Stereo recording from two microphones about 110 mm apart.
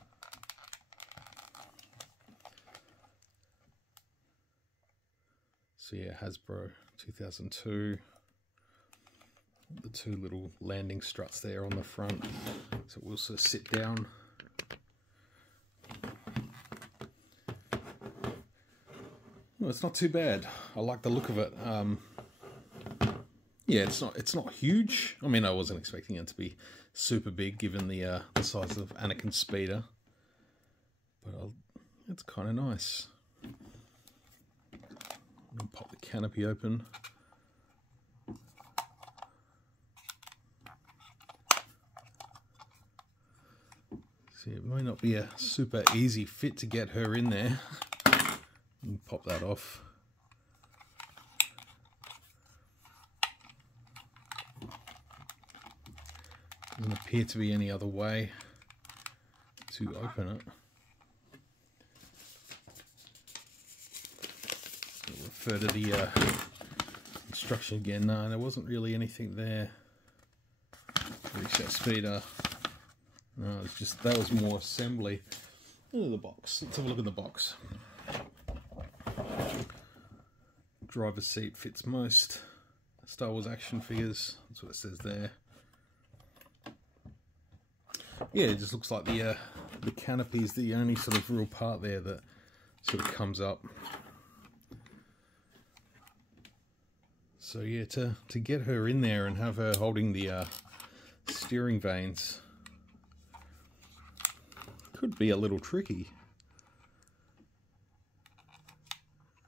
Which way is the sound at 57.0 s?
5° right (ahead or behind).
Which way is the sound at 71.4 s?
15° left (ahead or behind).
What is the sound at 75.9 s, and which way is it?
Speech, 90° right.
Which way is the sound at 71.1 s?
25° left (ahead or behind).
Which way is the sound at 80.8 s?
25° left (ahead or behind).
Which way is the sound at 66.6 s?
45° left (ahead or behind).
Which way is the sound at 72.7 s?
15° left (ahead or behind).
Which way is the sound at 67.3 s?
15° left (ahead or behind).